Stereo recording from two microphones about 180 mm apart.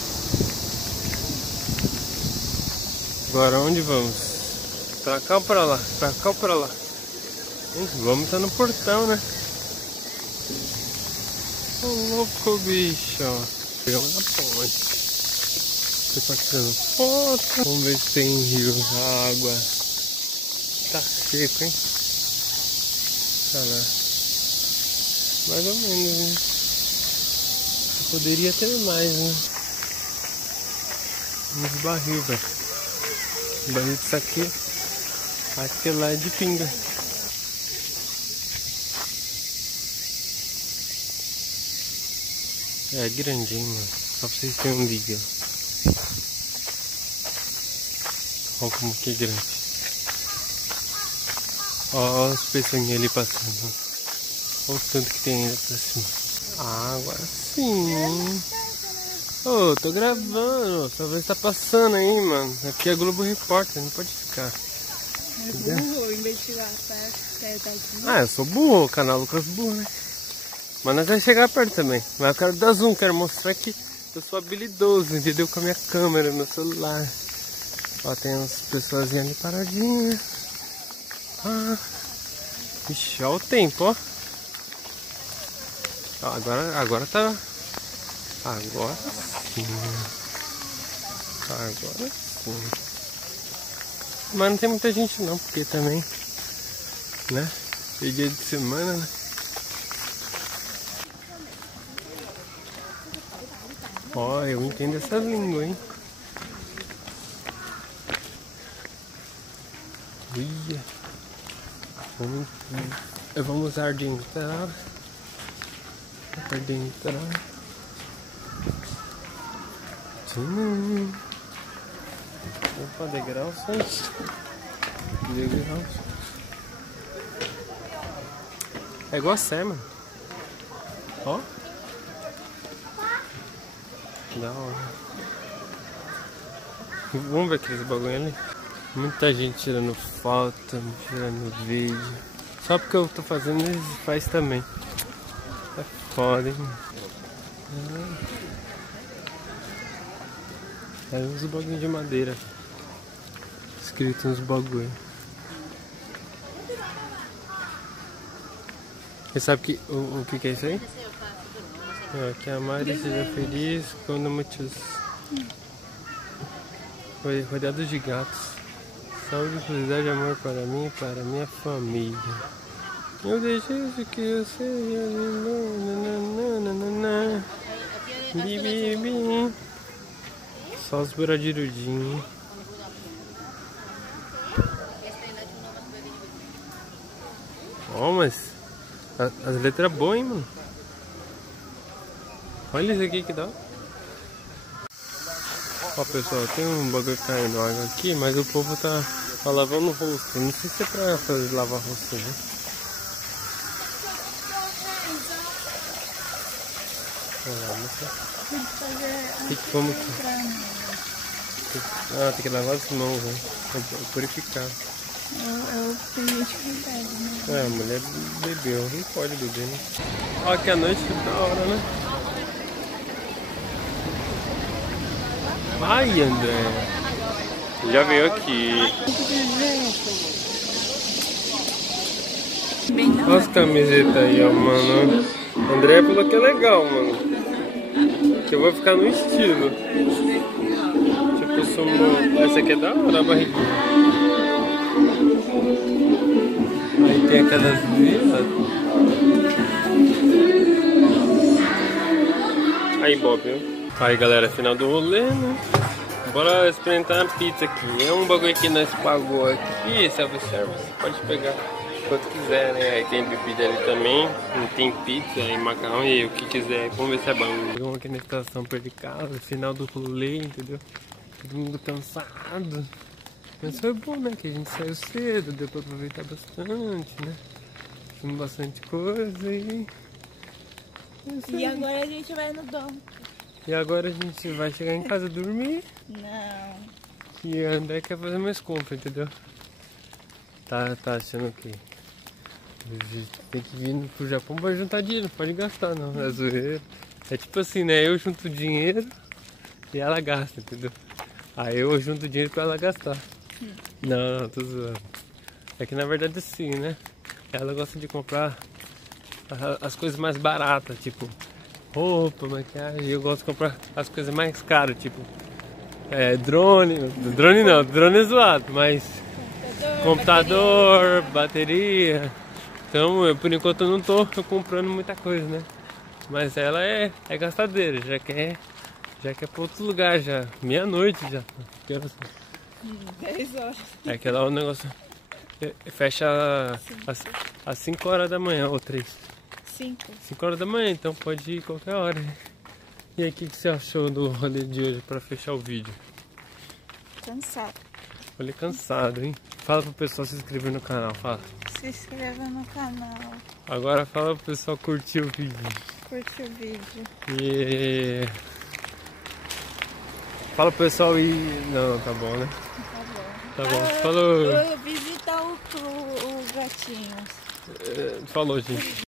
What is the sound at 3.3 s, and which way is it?
Speech, 15° left (ahead or behind).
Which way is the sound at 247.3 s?
10° left (ahead or behind).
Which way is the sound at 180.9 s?
5° left (ahead or behind).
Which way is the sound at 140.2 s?
15° left (ahead or behind).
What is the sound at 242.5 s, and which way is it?
Speech, 5° left (ahead or behind).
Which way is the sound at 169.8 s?
5° left (ahead or behind).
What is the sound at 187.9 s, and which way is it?
Speech, 15° left (ahead or behind).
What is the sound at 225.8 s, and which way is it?
Speech, 10° left (ahead or behind).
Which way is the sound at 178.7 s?
5° left (ahead or behind).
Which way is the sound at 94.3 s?
5° left (ahead or behind).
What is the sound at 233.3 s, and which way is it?
Speech, 10° left (ahead or behind).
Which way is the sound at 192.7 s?
10° left (ahead or behind).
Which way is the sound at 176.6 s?
5° left (ahead or behind).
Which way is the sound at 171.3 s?
Centre (ahead or behind).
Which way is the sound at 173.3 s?
5° left (ahead or behind).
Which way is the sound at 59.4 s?
15° left (ahead or behind).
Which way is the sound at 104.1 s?
15° left (ahead or behind).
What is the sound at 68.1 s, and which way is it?
Cricket, 15° left (ahead or behind).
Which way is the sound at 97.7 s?
10° left (ahead or behind).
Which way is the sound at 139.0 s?
25° left (ahead or behind).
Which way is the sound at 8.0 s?
10° left (ahead or behind).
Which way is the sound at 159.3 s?
20° left (ahead or behind).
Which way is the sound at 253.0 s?
10° left (ahead or behind).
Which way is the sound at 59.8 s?
25° left (ahead or behind).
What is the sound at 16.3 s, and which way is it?
Speech, 15° left (ahead or behind).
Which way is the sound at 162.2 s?
5° left (ahead or behind).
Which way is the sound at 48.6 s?
5° left (ahead or behind).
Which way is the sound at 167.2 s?
10° left (ahead or behind).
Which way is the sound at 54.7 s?
Centre (ahead or behind).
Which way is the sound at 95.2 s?
20° left (ahead or behind).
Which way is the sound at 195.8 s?
5° left (ahead or behind).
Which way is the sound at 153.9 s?
20° left (ahead or behind).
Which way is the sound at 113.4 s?
25° left (ahead or behind).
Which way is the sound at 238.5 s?
15° left (ahead or behind).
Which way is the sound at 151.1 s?
15° left (ahead or behind).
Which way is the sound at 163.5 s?
5° left (ahead or behind).